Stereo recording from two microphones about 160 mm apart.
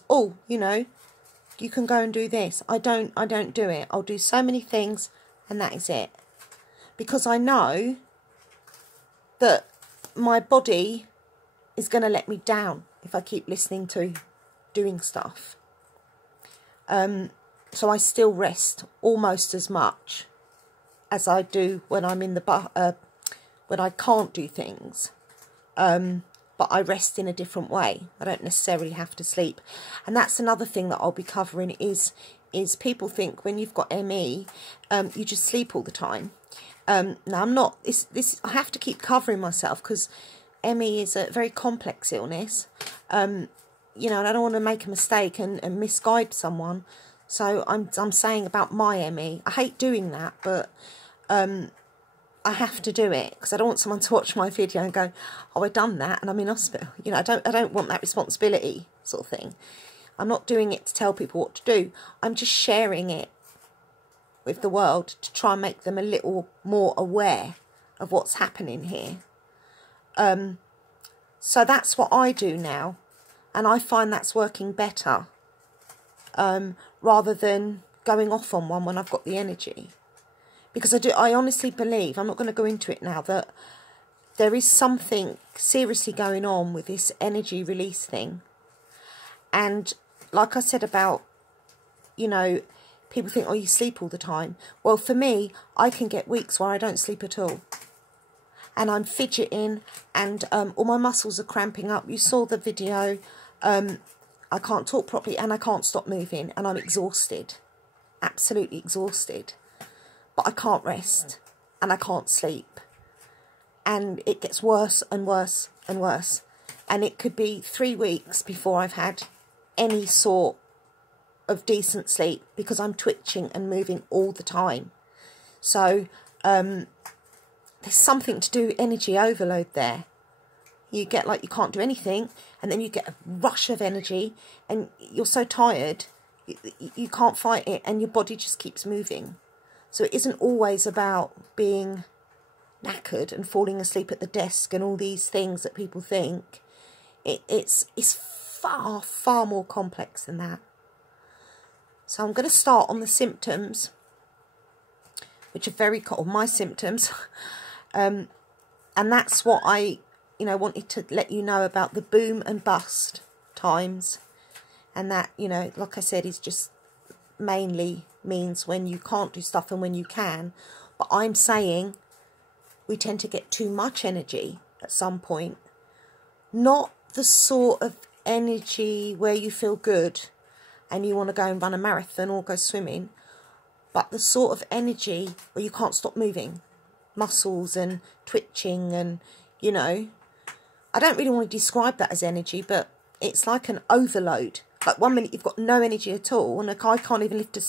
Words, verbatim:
oh, you know, you can go and do this. I don't, I don't do it. I'll do so many things and that is it. Because I know that my body is going to let me down if I keep listening to doing stuff. Um, so I still rest almost as much as I do when I'm in the bu uh, when I can't do things. Um, but I rest in a different way. I don't necessarily have to sleep. And that's another thing that I'll be covering is is people think when you've got M E, um, you just sleep all the time. Um, now I'm not. This this I have to keep covering myself because M E is a very complex illness. Um, you know, and I don't want to make a mistake and, and misguide someone. So I'm I'm saying about my M E. I hate doing that, but um, I have to do it because I don't want someone to watch my video and go, "Oh, I've done that and I'm in hospital." You know, I don't I don't want that responsibility sort of thing. I'm not doing it to tell people what to do. I'm just sharing it with the world to try and make them a little more aware of what's happening here. Um, so that's what I do now, and I find that's working better. Um, rather than going off on one when I've got the energy. Because I do, I honestly believe, I'm not going to go into it now, that there is something seriously going on with this energy release thing. And like I said about, you know, people think, oh, you sleep all the time. Well, for me, I can get weeks where I don't sleep at all. And I'm fidgeting and um, all my muscles are cramping up. You saw the video. Um, I can't talk properly and I can't stop moving and I'm exhausted. Absolutely exhausted. But I can't rest and I can't sleep. And it gets worse and worse and worse. And it could be three weeks before I've had any sort of decent sleep because I'm twitching and moving all the time. So um, there's something to do, energy overload there. You get like you can't do anything and then you get a rush of energy and you're so tired you, you can't fight it and your body just keeps moving. So it isn't always about being knackered and falling asleep at the desk and all these things that people think. It, it's, it's far, far more complex than that. So I'm going to start on the symptoms, which are very, or my symptoms. um, and that's what I... you know, wanted to let you know about the boom and bust times. And that, you know, like I said, is just mainly means when you can't do stuff and when you can. But I'm saying we tend to get too much energy at some point. Not the sort of energy where you feel good and you want to go and run a marathon or go swimming. But the sort of energy where you can't stop moving. Muscles and twitching and, you know... I don't really want to describe that as energy, but it's like an overload. Like one minute you've got no energy at all, and like I can't even lift a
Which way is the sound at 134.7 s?
10° left (ahead or behind).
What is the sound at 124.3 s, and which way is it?
Speech, 30° left (ahead or behind).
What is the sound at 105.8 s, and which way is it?
Speech, 30° left (ahead or behind).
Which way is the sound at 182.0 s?
30° left (ahead or behind).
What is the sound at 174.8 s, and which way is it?
Speech, 30° left (ahead or behind).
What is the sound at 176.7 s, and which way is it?
Speech, 35° left (ahead or behind).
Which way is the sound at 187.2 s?
30° left (ahead or behind).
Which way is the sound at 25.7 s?
10° left (ahead or behind).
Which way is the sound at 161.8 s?
30° left (ahead or behind).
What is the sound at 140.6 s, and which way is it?
Speech, 30° left (ahead or behind).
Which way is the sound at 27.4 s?
15° left (ahead or behind).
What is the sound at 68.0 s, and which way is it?
Speech, 30° left (ahead or behind).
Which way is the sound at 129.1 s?
30° left (ahead or behind).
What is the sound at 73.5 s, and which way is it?
Speech, 30° left (ahead or behind).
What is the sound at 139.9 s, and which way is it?
Speech, 30° left (ahead or behind).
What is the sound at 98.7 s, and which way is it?
Speech, 30° left (ahead or behind).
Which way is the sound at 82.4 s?
25° left (ahead or behind).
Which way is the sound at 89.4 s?
10° left (ahead or behind).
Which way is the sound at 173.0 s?
35° left (ahead or behind).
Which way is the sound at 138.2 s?
30° left (ahead or behind).